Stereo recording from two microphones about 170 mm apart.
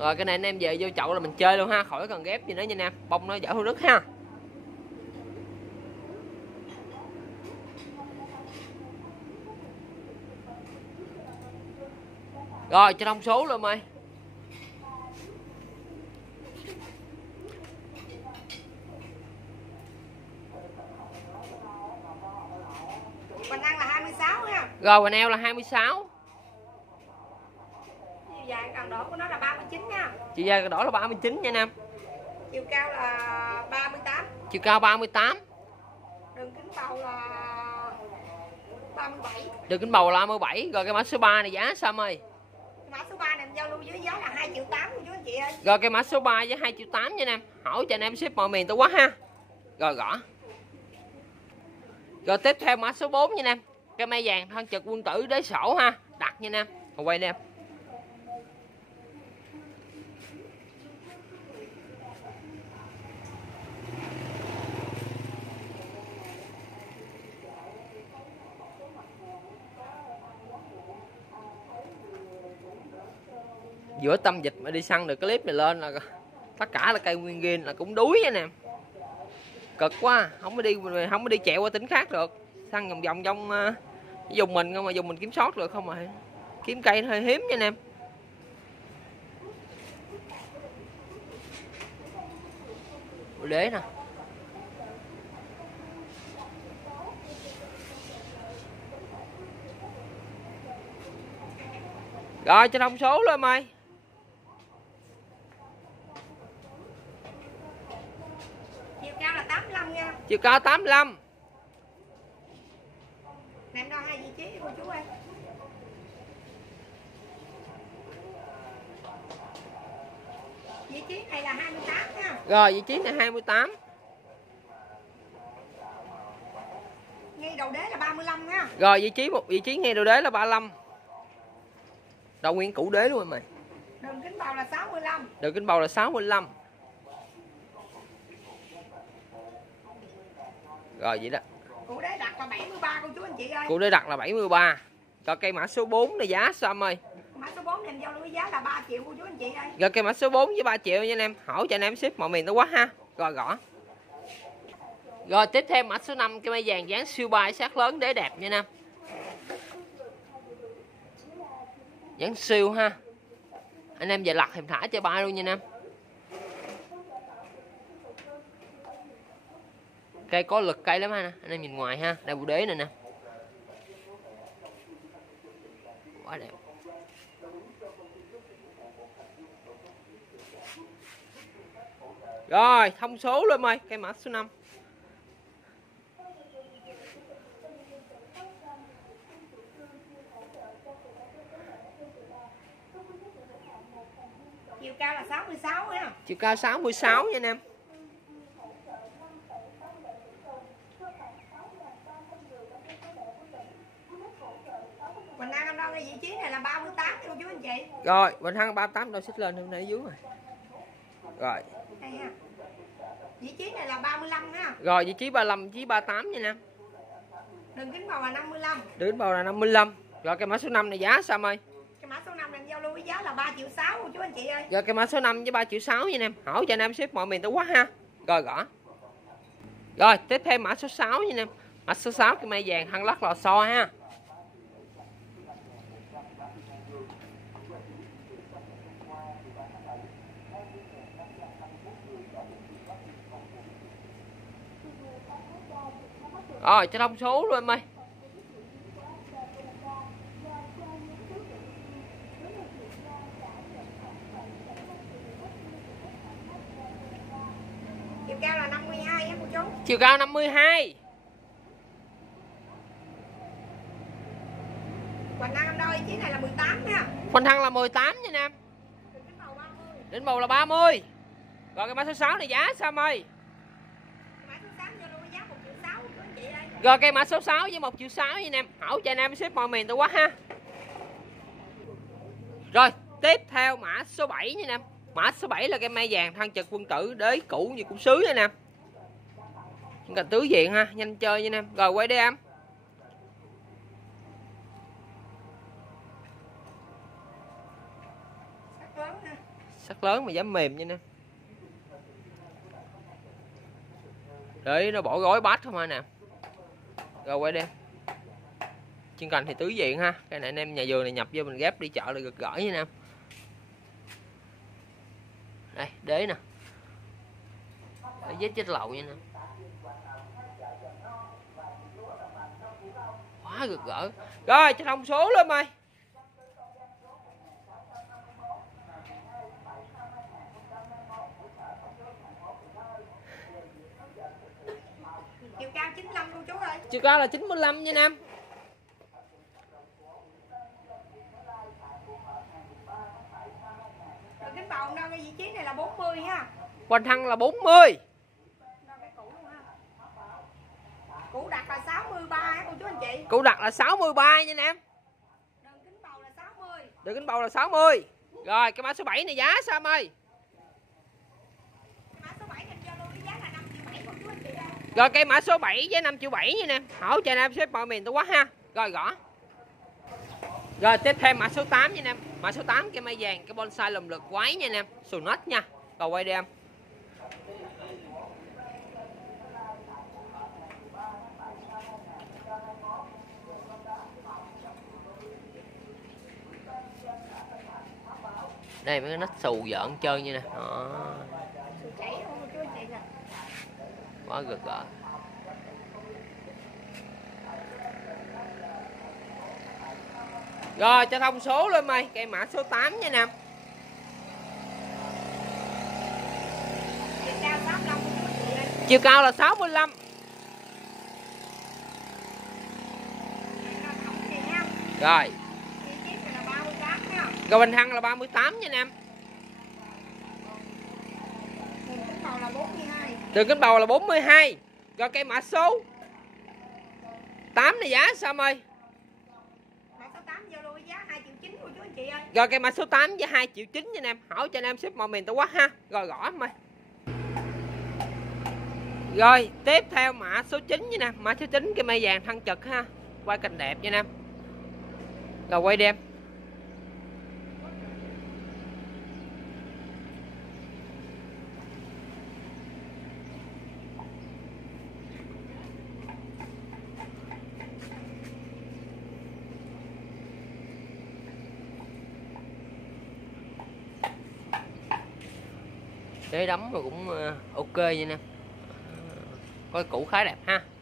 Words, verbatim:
Rồi cái này anh em về vô chậu là mình chơi luôn ha, khỏi cần ghép gì nữa nha anh em. Bông nó dở hữu đức ha. Rồi cho thông số luôn ơi. Quần ăn là hai mươi sáu ha. Rồi quần eo là hai mươi sáu. Chiều dài cần đỏ của nó là ba mươi chín nha. Chiều dài cần đỏ là ba mươi chín nha anh em. Chiều cao là ba mươi tám. Chiều cao ba mươi tám. Đường kính bầu là ba mươi bảy. Đường kính bầu là ba mươi bảy. Rồi cái mã số ba này giá sao ơi? Mã số ba này em giao lưu với giá là hai triệu tám của chú anh chị ơi. Rồi cái mã số ba với hai triệu tám nha anh em. Hỏi cho anh em ship mọi miền tôi quá ha. Rồi gõ. Rồi tiếp theo mã số bốn nha anh em. Cái mai vàng thân trực quân tử đế sổ ha. Đặt nha anh em. Rồi quay em. Giữa tâm dịch mà đi săn được clip này lên là tất cả là cây nguyên ghiên là cũng đuối nha nè. Cực quá, không có đi không có đi chẹo qua tỉnh khác được. Săn vòng vòng trong uh, dùng mình không mà dùng mình kiếm sót được không mà. Kiếm cây hơi hiếm nha anh em. Đế nè. Rồi cho thông số luôn ơi. Chiều cao là tám mươi lăm nha. Chiều cao tám mươi lăm. Em đo hai vị trí cô chú ơi. Vị trí này là hai mươi tám nha. Rồi vị trí này hai mươi tám. Ngay đầu đế là ba mươi lăm nha. Rồi vị trí một vị trí ngay đầu đế là ba mươi lăm. Đầu nguyên củ đế luôn em mày. Đường kính bầu là sáu mươi lăm. Đường kính bầu là sáu mươi lăm. Rồi vậy đó. Củ đế đặt là bảy mươi ba cô chú anh chị ơi. Củ đế đặt là bảy mươi ba. Rồi cây mã số bốn này giá sao em ơi? Mã số bốn này em giao lưu với giá là ba triệu cô chú anh chị ơi. Rồi cây mã số bốn với ba triệu nha anh em. Hỏi cho anh em ship mọi miền nó quá ha. Rồi gõ. Rồi tiếp theo mã số năm cây mai vàng dáng siêu bay sát lớn đế đẹp nha anh em. Dáng siêu ha. Anh em về lặt thì thả cho bay luôn nha anh em. Cây có lực cây lắm ha nè. Anh em nhìn ngoài ha. Đây bộ đế này nè. Quá đẹp. Rồi thông số luôn ơi. Cây mã số năm. Chiều cao là sáu mươi sáu ha. Chiều cao sáu mươi sáu nha anh em. Quỳnh Hằng đâu cái vị trí này là ba mươi tám luôn chú anh chị. Rồi, Quỳnh Hằng ba mươi tám đâu xích lên hôm nay dưới rồi. Rồi. Đây ha. Vị trí này là ba mươi lăm ha. Rồi, vị trí ba mươi lăm, vị trí ba mươi tám nha anh em. Đường kính bầu là năm mươi lăm. Đường kính bầu là năm mươi lăm. Rồi cái mã số năm này giá sao ơi? Cái mã số năm này giao lưu với giá là ba triệu sáu chú anh chị ơi. Rồi cái mã số năm với ba triệu sáu nha anh em. Hỏi cho anh em ship mọi miền tới quá ha. Rồi gõ. Rồi tiếp theo mã số sáu nha anh em. Mã số sáu cái mai vàng hăng lắc lò xo ha. Rồi cho thông số luôn em ơi. Chiều cao là năm mươi hai á cô chú. Chiều cao năm mươi hai. Hoành thăng đôi chiếc này là mười tám nha. Hoành thăng là mười tám nha Nam. Đỉnh bầu là ba mươi. Rồi cái mã số sáu này giá sao mày? Mã số sáu cho luôn giá một triệu sáu của anh chị đây. Rồi cái mã số sáu với một triệu sáu nha Nam. Hảo cho anh em ship mọi miền tôi quá ha. Rồi, tiếp theo mã số bảy nha Nam. Mã số bảy là cây mai vàng thân trực quân tử đế cũ như cũng sứ nha Nam. Cành tứ diện ha, nhanh chơi nha Nam. Rồi quay đi em. Sắc lớn mà dám mềm nha Nam. Đấy nó bỏ gói bát không ha nè. Rồi quay đi. Chân cành thì tứ diện ha. Cái này anh em nhà vườn này nhập vô mình ghép đi chợ là gật gỏi nha Nam. Đây đế nè. Để vết chết lậu nha Nam. Quá gật gỡ. Rồi cho thông số lên mày. Chiều cao chín mươi lăm cô chú ơi. Chiều cao là chín mươi lăm nha Nam. Rồi cái bầu đâu cái vị trí này là bốn mươi ha. Hoành thăng là bốn mươi. Cái cũ luôn ha. Cũ đặt là sáu mươi ba á cô chú anh chị. Cũ đặt là sáu mươi ba nha Nam. Đường kính bầu là sáu mươi. Đường kính bầu là sáu mươi. Rồi cái mã số bảy này giá sao ơi? Rồi cây mã số bảy với năm triệu bảy nha nè. Hỗ trợ Nam ship mọi miền tôi quá ha. Rồi gõ. Rồi tiếp theo mã số tám nha em. Mã số tám cây mai vàng, cái bonsai lồng lực quái nha em. Sùn nết nha. Rồi quay đi em. Đây mấy cái nách xù giỡn chơi như nè. Đó. Quá gật gỡ. Rồi cho thông số lên mày. Cây mã số tám nha Nam. Chiều cao là sáu mươi lăm. Rồi. Rồi bình thăng là ba mươi tám nha Nam. Đường kính bầu là bốn mươi hai. Rồi cây mã số tám này giá sao ơi? Mã số tám vô luôn giá hai triệu chín của chú anh chị ơi. Rồi cây mã số tám với hai triệu chín nha em. Hỏi cho anh em ship mọi miền tôi quá ha. Rồi gõ em ơi. Rồi tiếp theo mã số chín nha nè. Mã số chín cây mai vàng thân trực ha. Quay cành đẹp nha em. Rồi quay đem. Đế đấm mà cũng ok nha nè. Coi cũ khá đẹp ha.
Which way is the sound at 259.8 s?
Centre (ahead or behind).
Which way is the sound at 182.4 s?
Centre (ahead or behind).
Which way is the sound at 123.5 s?
Centre (ahead or behind).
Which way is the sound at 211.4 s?
15° left (ahead or behind).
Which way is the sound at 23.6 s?
20° left (ahead or behind).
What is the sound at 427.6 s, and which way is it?
Speech, centre (ahead or behind).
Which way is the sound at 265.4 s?
15° left (ahead or behind).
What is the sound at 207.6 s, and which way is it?
A woman's voice, 15° left (ahead or behind).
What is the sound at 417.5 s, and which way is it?
A woman's voice, centre (ahead or behind).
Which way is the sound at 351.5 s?
10° left (ahead or behind).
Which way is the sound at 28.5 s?
5° left (ahead or behind).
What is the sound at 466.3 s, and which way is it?
Speech, centre (ahead or behind).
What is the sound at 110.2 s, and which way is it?
Speech, centre (ahead or behind).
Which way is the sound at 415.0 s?
Centre (ahead or behind).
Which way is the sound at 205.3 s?
15° left (ahead or behind).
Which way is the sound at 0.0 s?
5° left (ahead or behind).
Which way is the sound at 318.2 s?
Centre (ahead or behind).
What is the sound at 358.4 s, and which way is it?
Speech, 5° left (ahead or behind).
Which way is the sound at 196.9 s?
5° left (ahead or behind).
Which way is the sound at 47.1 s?
5° left (ahead or behind).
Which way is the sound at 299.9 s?
Centre (ahead or behind).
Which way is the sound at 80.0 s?
10° right (ahead or behind).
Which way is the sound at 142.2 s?
10° left (ahead or behind).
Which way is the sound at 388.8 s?
Centre (ahead or behind).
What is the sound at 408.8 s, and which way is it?
A woman's voice, centre (ahead or behind).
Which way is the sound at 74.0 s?
5° left (ahead or behind).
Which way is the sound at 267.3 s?
10° right (ahead or behind).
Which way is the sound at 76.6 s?
5° left (ahead or behind).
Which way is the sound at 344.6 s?
10° left (ahead or behind).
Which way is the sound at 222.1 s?
10° left (ahead or behind).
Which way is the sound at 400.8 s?
Centre (ahead or behind).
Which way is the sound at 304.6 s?
Centre (ahead or behind).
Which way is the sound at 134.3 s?
5° left (ahead or behind).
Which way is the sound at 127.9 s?
15° left (ahead or behind).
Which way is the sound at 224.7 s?
15° left (ahead or behind).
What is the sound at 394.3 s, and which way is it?
Speech, 5° left (ahead or behind).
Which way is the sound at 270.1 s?
Centre (ahead or behind).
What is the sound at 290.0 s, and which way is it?
A woman's voice, centre (ahead or behind).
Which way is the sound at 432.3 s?
Centre (ahead or behind).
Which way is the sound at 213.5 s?
15° left (ahead or behind).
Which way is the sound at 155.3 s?
5° right (ahead or behind).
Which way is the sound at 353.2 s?
10° left (ahead or behind).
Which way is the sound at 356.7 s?
15° left (ahead or behind).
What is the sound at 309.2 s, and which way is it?
Speech, centre (ahead or behind).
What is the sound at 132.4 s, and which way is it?
A man's voice, 5° left (ahead or behind).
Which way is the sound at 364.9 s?
Centre (ahead or behind).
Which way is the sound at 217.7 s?
15° left (ahead or behind).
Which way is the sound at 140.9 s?
5° left (ahead or behind).